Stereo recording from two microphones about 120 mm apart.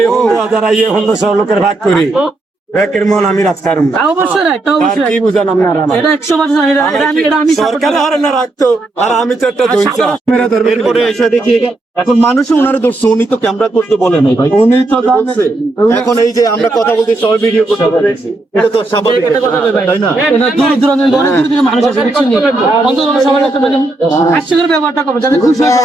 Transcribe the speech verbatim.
যারা ইয়ে সুন্দর সব লোকের ভাগ করি একের মন আমি রাখতাম কি বুঝান আপনারা সরকার হারে না রাখতো আর আমি তো একটা এরপরে এসে দেখি এখন মানুষও ওনারে ধরছে উনি তো ক্যামেরা করতে বলে নাই ভাই উনি তো জানছে এখন এই যে আমরা কথা বলতে সবাই ভিডিও করতে এটা তো স্বাভাবিক তাই না দূর দূরান্ত অনেক দূর থেকে মানুষ আসে বুঝছেন অন্তত সবার একটা আসলে ব্যাপারটা করবে যাতে খুশি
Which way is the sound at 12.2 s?
15° left (ahead or behind).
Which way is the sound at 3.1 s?
5° left (ahead or behind).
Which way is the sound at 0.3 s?
5° right (ahead or behind).